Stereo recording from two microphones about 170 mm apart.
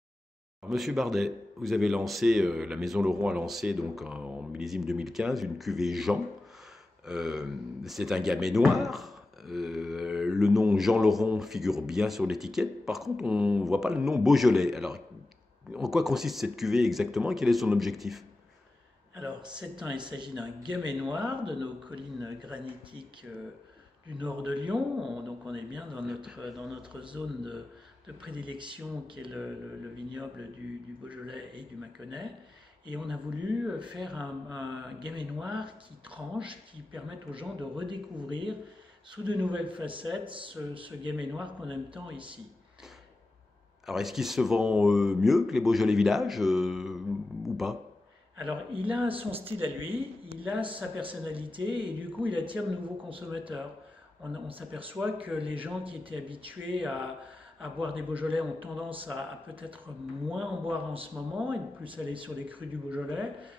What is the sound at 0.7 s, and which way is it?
Speech, centre (ahead or behind).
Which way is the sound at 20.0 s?
25° right (ahead or behind).